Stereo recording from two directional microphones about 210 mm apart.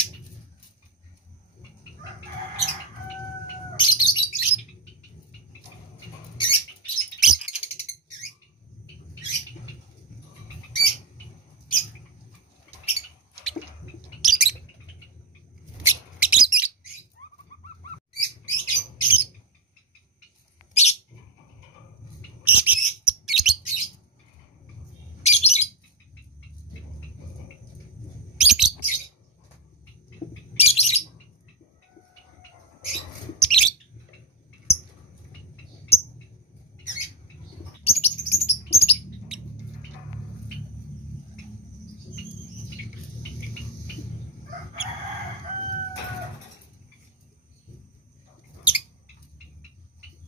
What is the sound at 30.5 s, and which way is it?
Bird, 30° left (ahead or behind).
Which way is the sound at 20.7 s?
30° left (ahead or behind).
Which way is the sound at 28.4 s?
Centre (ahead or behind).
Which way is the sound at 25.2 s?
30° left (ahead or behind).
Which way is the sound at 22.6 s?
5° right (ahead or behind).